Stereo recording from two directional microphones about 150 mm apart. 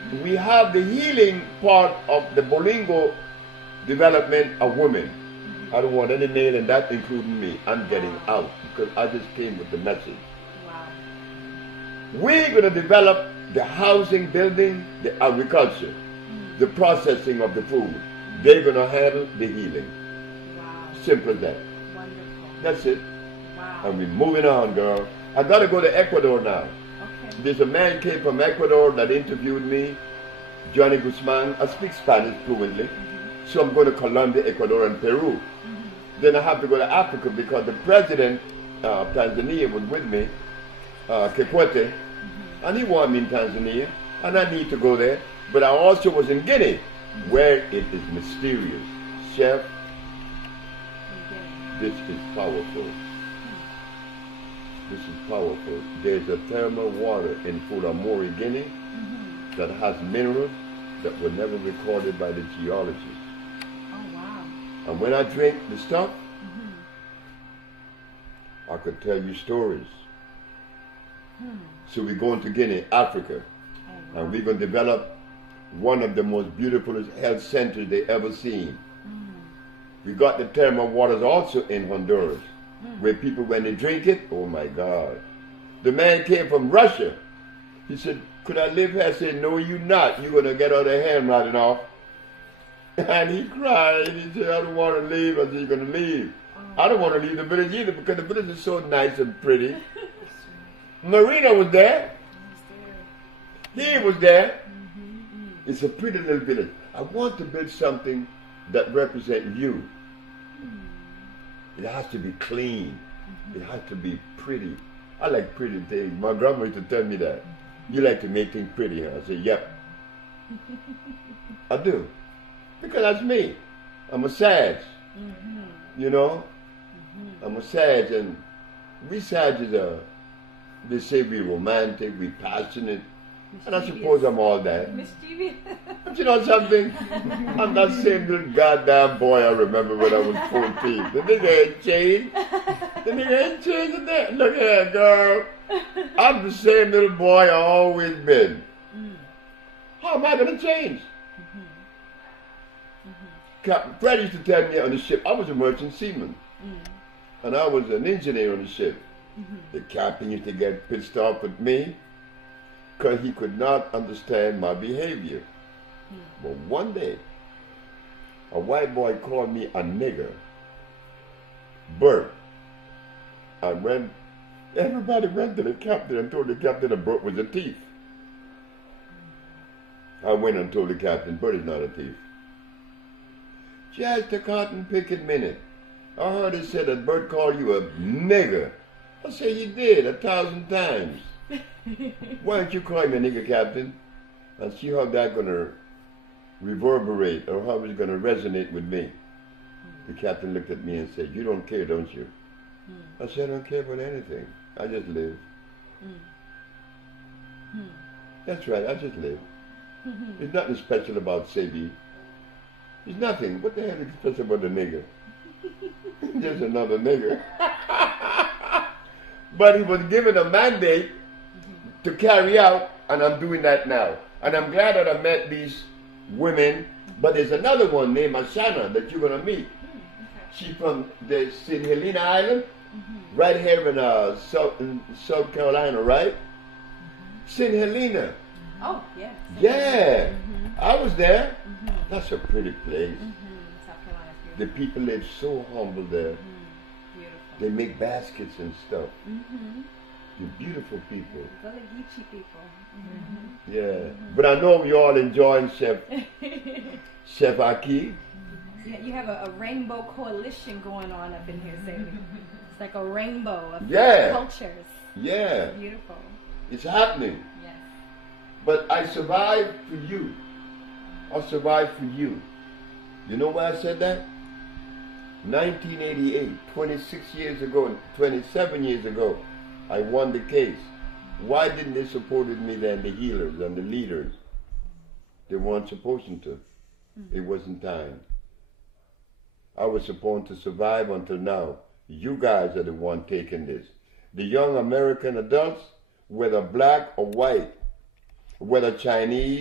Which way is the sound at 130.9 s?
45° right (ahead or behind).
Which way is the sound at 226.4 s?
45° right (ahead or behind).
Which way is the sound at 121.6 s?
45° right (ahead or behind).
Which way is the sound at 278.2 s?
40° right (ahead or behind).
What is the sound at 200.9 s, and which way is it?
A man's voice, 45° right (ahead or behind).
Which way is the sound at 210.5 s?
45° right (ahead or behind).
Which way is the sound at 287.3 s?
45° right (ahead or behind).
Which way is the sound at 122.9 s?
45° right (ahead or behind).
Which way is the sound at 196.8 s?
45° right (ahead or behind).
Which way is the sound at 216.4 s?
45° right (ahead or behind).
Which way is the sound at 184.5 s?
45° right (ahead or behind).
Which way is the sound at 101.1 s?
40° right (ahead or behind).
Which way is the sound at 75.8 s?
45° right (ahead or behind).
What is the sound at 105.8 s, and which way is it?
Mantra, 45° right (ahead or behind).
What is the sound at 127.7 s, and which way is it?
A man's voice, 45° right (ahead or behind).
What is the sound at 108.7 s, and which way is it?
Mantra, 45° right (ahead or behind).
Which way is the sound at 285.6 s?
45° right (ahead or behind).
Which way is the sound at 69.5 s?
40° right (ahead or behind).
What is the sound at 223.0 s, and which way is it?
A man's voice, 25° right (ahead or behind).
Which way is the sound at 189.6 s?
45° right (ahead or behind).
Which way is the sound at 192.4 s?
45° right (ahead or behind).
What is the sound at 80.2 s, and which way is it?
Speech, 45° right (ahead or behind).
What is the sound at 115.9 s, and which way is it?
A man's voice, 45° right (ahead or behind).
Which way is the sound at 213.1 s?
45° right (ahead or behind).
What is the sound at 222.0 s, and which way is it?
A man's voice, 35° right (ahead or behind).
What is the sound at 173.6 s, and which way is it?
Speech, 40° right (ahead or behind).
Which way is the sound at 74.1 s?
45° right (ahead or behind).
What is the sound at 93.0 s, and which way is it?
Mantra, 45° right (ahead or behind).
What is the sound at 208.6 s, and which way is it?
A man's voice, 45° right (ahead or behind).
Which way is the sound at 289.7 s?
45° right (ahead or behind).